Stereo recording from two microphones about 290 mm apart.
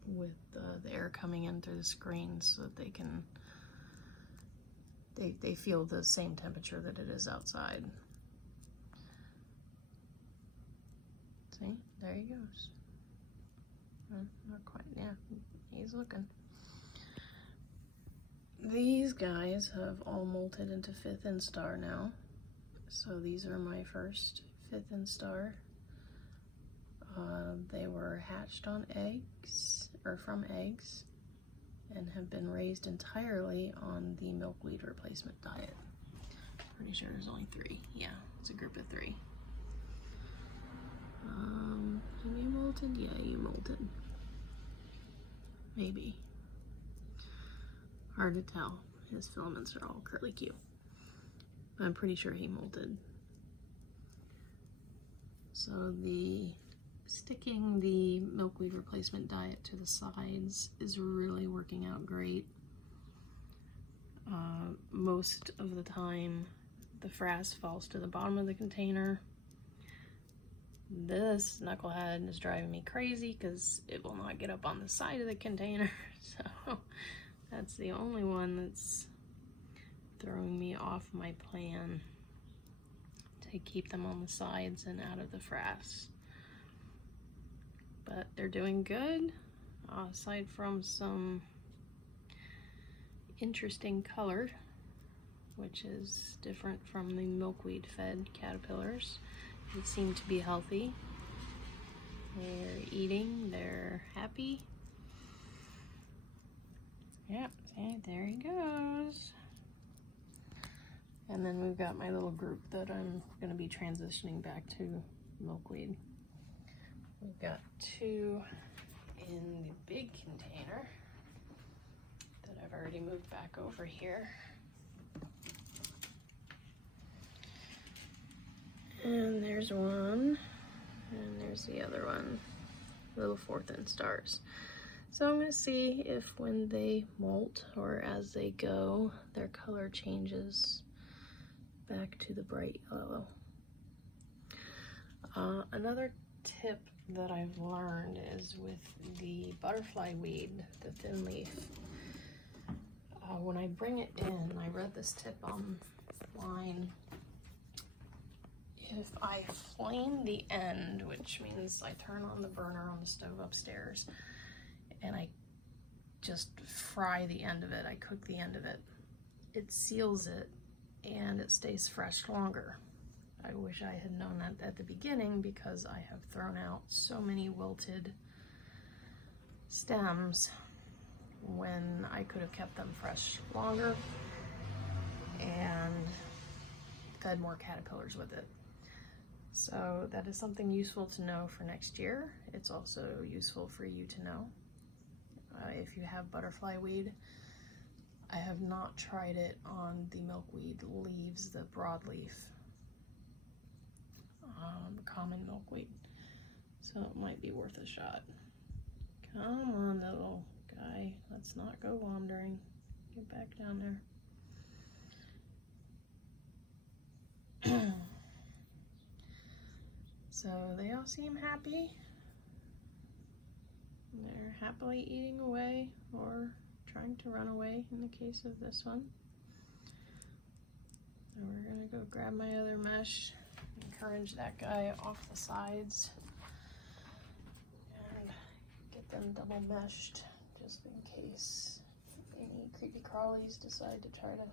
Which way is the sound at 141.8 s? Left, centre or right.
Centre.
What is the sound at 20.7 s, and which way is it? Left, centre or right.
Speech, left.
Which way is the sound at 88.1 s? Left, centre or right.
Centre.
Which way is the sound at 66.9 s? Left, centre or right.
Centre.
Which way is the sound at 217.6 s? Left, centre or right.
Centre.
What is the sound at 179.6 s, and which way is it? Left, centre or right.
A woman's voice, centre.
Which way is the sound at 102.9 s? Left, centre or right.
Centre.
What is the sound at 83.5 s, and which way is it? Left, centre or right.
Speech, centre.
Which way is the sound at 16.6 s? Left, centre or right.
Centre.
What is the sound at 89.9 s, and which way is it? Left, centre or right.
Speech, centre.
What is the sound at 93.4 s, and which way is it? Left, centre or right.
Speech, centre.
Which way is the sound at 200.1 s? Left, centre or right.
Centre.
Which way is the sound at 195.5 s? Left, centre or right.
Centre.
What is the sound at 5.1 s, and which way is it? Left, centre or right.
A woman's voice, centre.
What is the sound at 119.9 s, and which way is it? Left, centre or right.
Speech, centre.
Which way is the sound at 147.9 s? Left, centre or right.
Centre.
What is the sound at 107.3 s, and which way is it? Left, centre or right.
Speech, centre.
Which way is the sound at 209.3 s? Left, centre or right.
Centre.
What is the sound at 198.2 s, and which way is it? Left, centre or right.
A woman's voice, centre.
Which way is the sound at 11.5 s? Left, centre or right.
Centre.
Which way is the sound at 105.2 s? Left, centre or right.
Centre.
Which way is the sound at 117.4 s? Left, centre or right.
Centre.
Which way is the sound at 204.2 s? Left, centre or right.
Centre.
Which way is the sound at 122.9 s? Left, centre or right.
Centre.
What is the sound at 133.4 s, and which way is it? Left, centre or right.
Speech, centre.